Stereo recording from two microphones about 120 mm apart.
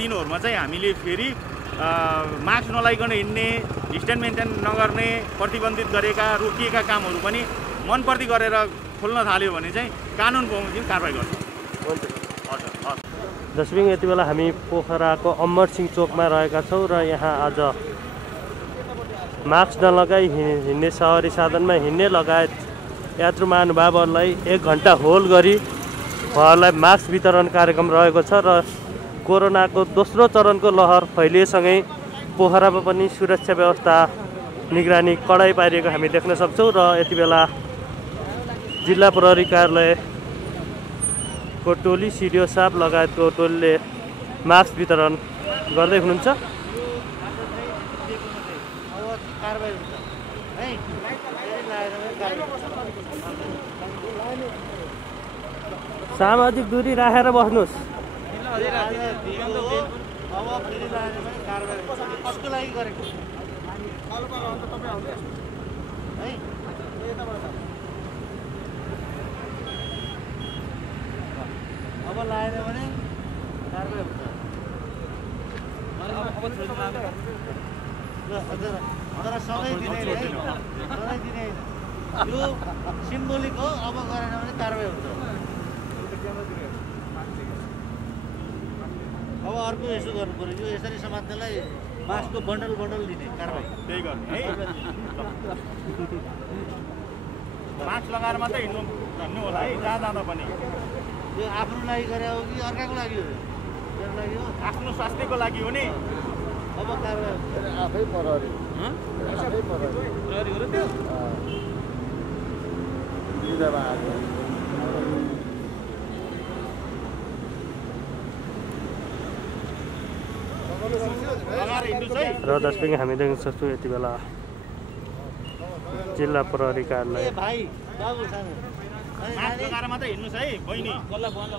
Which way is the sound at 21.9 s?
20° right (ahead or behind).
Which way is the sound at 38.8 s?
25° right (ahead or behind).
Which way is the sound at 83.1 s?
5° right (ahead or behind).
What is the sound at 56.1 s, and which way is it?
Speech, 15° left (ahead or behind).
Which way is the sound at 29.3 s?
10° right (ahead or behind).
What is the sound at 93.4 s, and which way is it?
Speech, 15° right (ahead or behind).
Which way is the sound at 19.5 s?
15° right (ahead or behind).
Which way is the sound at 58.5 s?
25° right (ahead or behind).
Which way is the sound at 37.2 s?
Centre (ahead or behind).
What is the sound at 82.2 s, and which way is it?
Speech, 45° right (ahead or behind).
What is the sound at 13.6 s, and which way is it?
Speech, 5° right (ahead or behind).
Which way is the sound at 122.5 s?
15° right (ahead or behind).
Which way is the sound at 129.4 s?
25° right (ahead or behind).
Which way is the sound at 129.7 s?
Centre (ahead or behind).